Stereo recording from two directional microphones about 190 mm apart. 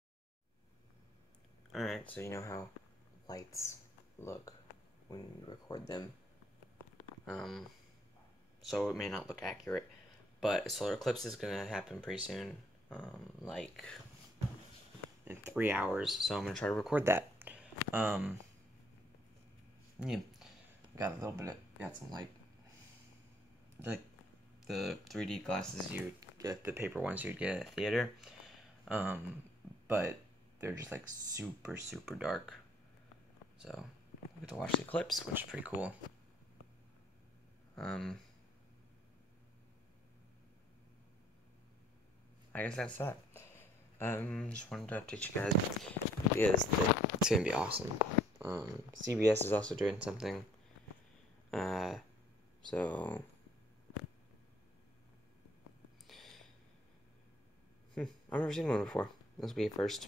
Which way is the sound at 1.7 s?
Centre (ahead or behind).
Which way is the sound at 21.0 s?
15° right (ahead or behind).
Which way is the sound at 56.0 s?
Centre (ahead or behind).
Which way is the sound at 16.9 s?
10° right (ahead or behind).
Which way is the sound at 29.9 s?
15° right (ahead or behind).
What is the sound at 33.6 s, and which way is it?
Speech, centre (ahead or behind).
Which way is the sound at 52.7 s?
10° left (ahead or behind).